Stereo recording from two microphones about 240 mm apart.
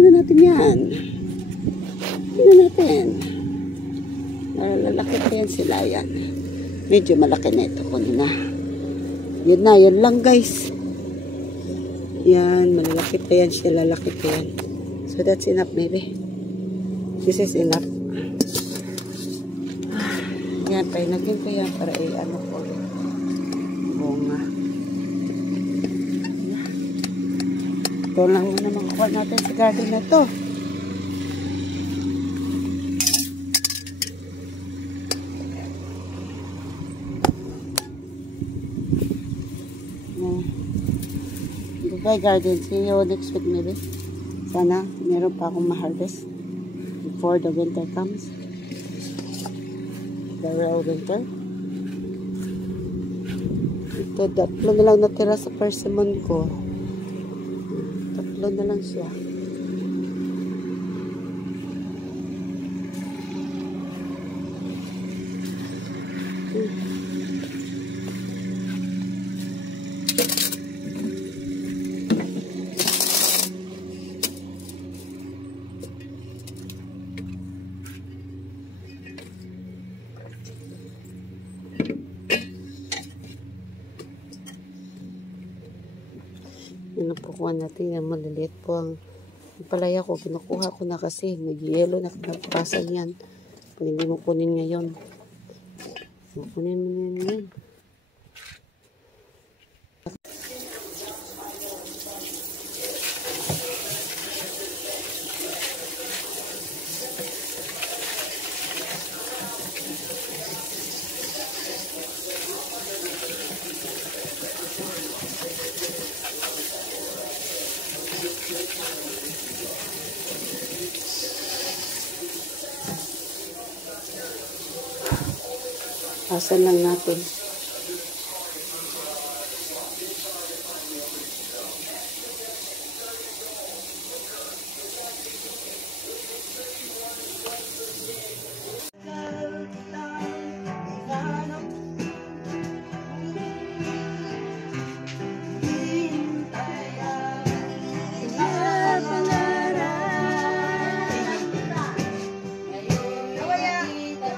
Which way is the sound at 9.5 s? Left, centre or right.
Centre.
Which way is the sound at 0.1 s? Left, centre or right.
Left.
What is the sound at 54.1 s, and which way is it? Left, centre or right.
Speech, centre.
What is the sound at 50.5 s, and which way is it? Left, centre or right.
Speech, left.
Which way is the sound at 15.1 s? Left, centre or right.
Centre.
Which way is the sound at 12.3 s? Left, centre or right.
Left.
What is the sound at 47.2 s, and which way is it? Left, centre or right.
Speech, centre.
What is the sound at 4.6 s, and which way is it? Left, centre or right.
Speech, left.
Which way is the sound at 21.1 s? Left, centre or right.
Left.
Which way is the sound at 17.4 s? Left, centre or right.
Centre.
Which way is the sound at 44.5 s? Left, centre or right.
Centre.